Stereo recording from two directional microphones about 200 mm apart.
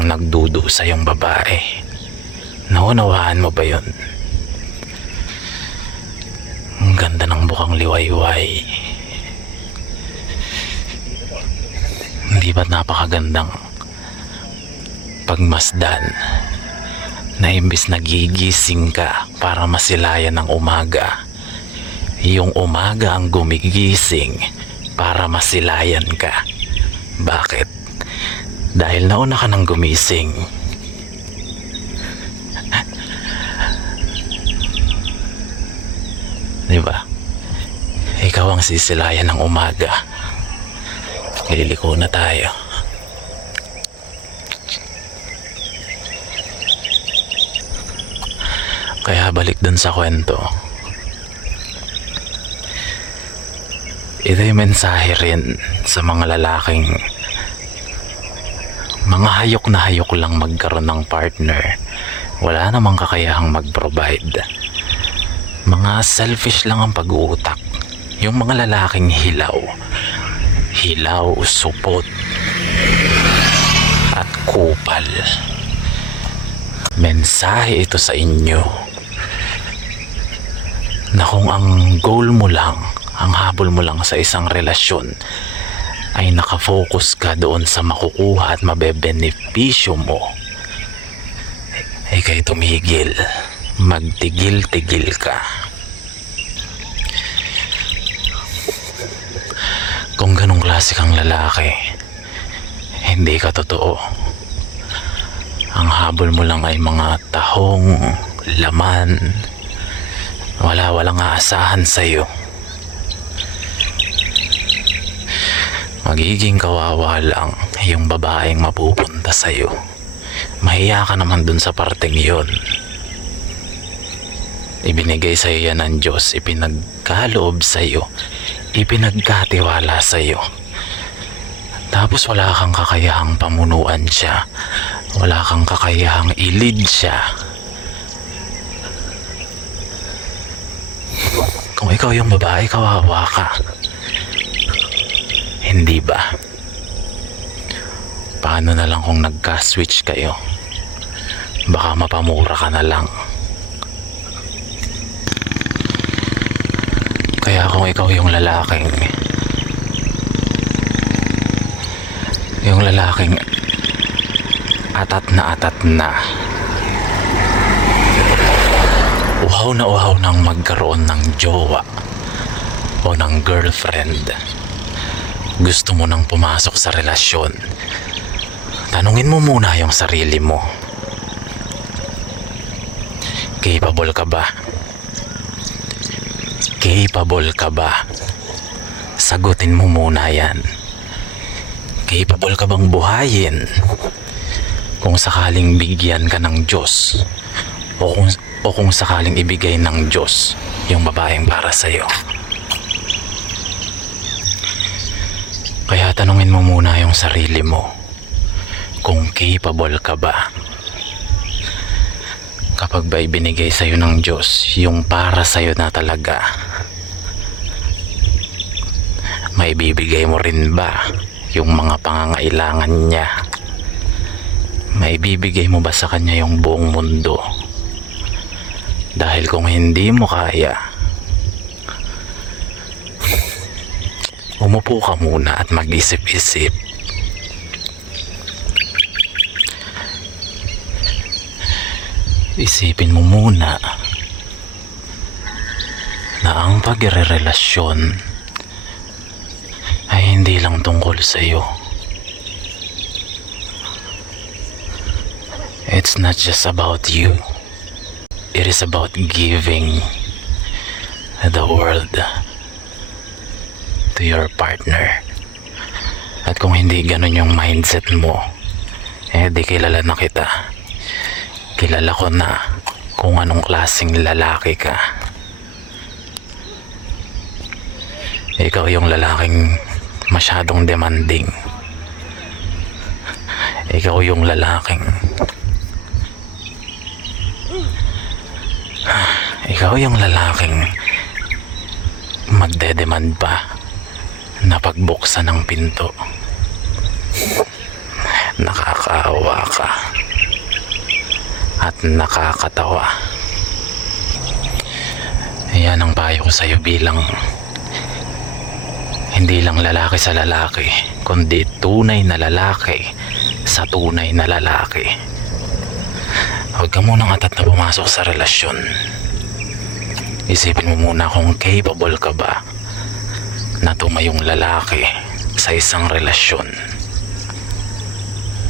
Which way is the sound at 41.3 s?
10° right (ahead or behind).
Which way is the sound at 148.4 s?
15° right (ahead or behind).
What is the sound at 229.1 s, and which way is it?
Speech, 10° right (ahead or behind).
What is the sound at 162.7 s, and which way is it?
Speech, 25° right (ahead or behind).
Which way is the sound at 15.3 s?
10° right (ahead or behind).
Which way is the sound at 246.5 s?
25° right (ahead or behind).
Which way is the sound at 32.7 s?
15° right (ahead or behind).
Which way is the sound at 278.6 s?
30° right (ahead or behind).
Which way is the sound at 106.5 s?
15° right (ahead or behind).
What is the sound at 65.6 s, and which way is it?
Speech, 20° right (ahead or behind).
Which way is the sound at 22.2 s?
20° right (ahead or behind).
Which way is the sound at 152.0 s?
30° right (ahead or behind).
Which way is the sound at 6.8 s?
15° right (ahead or behind).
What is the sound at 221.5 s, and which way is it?
Speech, 10° right (ahead or behind).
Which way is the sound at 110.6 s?
25° right (ahead or behind).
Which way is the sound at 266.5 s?
10° right (ahead or behind).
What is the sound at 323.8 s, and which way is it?
Speech, 40° right (ahead or behind).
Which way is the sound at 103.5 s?
30° right (ahead or behind).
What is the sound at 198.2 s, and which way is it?
Speech, 20° right (ahead or behind).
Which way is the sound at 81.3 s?
20° right (ahead or behind).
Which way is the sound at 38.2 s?
20° right (ahead or behind).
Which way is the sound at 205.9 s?
15° right (ahead or behind).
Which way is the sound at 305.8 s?
30° right (ahead or behind).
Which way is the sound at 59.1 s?
15° right (ahead or behind).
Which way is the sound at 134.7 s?
20° right (ahead or behind).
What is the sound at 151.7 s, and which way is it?
Speech, 20° right (ahead or behind).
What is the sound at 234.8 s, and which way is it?
Speech, 35° right (ahead or behind).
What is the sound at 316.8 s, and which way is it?
A man's voice, 50° right (ahead or behind).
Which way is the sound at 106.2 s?
25° right (ahead or behind).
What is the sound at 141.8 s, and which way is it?
Speech, 25° right (ahead or behind).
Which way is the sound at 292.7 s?
25° right (ahead or behind).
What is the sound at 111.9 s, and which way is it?
Speech, 35° right (ahead or behind).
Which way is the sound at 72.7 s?
55° left (ahead or behind).